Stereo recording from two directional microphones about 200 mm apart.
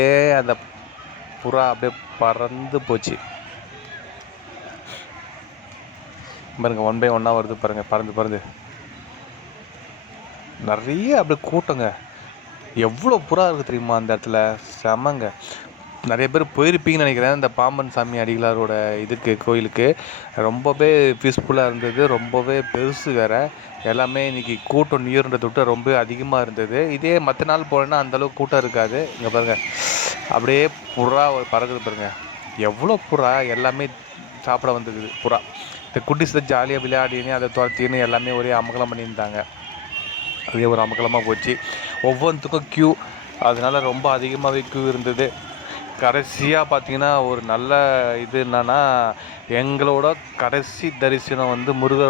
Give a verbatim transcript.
அந்த புறா அப்படியே பறந்து போச்சு பாருங்கள். ஒன் பை ஒன்னாக வருது பாருங்கள், பறந்து பறந்து நிறைய அப்படியே கூட்டங்க. எவ்வளோ புறா இருக்குது தெரியுமா அந்த இடத்துல, செமங்க. நிறைய பேர் போயிருப்பீங்கன்னு நினைக்கிறேன் இந்த பாம்பன் சாமி அடிகளாரோட இதுக்கு கோயிலுக்கு. ரொம்பவே பீஸ்ஃபுல்லாக இருந்தது, ரொம்பவே பெருசு வேறு. எல்லாமே இன்றைக்கி கூட்டம் நியூர்ன்றதை விட்டு ரொம்ப அதிகமாக இருந்தது. இதே மற்ற நாள் போனேன்னா அந்தளவுக்கு கூட்டம் இருக்காது. இங்கே பாருங்கள் அப்படியே புறா பறக்குது பாருங்கள், எவ்வளோ புறா. எல்லாமே சாப்பிட வந்துருக்குது புறா. இந்த குட்டிஸ் தான் ஜாலியாக விளையாடினு அதை துரத்தின்னு எல்லாமே ஒரே அமகலம் பண்ணியிருந்தாங்க. அதே ஒரு அமகலமாக போச்சு. ஒவ்வொன்றுத்துக்கும் க்யூ, அதனால் ரொம்ப அதிகமாகவே க்யூ இருந்தது. கடைசியாக பார்த்திங்கன்னா ஒரு நல்ல இது என்னன்னா, எங்களோட கடைசி தரிசனம் வந்து முருகர்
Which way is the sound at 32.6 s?
35° left (ahead or behind).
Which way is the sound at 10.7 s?
35° left (ahead or behind).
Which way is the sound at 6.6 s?
35° left (ahead or behind).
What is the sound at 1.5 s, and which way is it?
Speech, 40° left (ahead or behind).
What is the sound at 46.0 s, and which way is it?
Speech, 40° left (ahead or behind).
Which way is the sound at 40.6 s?
40° left (ahead or behind).